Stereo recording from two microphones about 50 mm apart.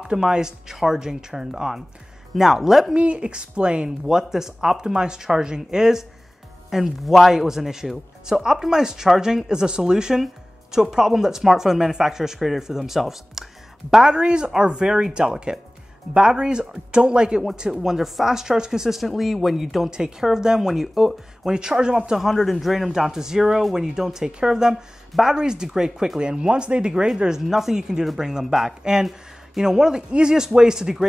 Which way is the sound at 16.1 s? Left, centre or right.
Centre.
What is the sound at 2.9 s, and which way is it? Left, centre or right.
Speech, right.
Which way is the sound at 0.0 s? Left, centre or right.
Centre.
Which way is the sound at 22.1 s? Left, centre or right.
Centre.